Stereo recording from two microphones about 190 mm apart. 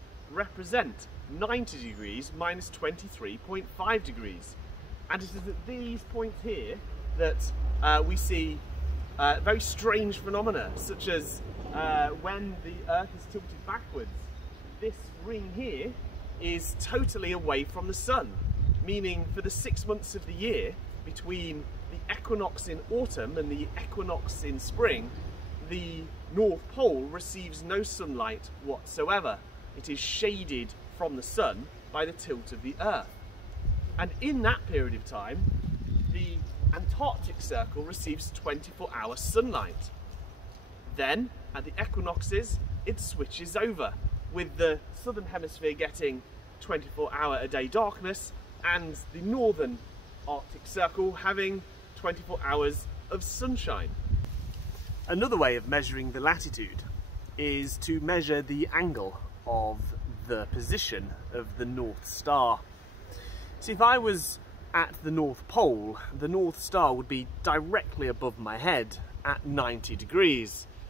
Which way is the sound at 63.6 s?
15° left (ahead or behind).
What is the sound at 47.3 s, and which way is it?
Speech, 5° left (ahead or behind).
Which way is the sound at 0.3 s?
5° left (ahead or behind).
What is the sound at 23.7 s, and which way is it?
Speech, 5° left (ahead or behind).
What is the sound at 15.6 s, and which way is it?
Speech, 5° left (ahead or behind).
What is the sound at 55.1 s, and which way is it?
Speech, 15° left (ahead or behind).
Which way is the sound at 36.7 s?
5° left (ahead or behind).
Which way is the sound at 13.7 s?
5° left (ahead or behind).